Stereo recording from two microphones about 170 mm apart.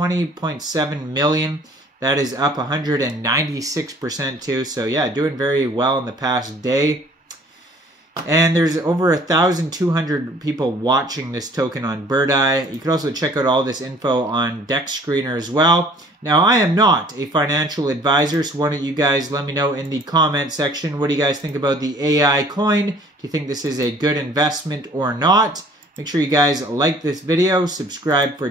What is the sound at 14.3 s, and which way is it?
Speech, 25° right (ahead or behind).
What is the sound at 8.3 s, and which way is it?
Speech, 20° right (ahead or behind).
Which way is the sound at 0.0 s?
25° right (ahead or behind).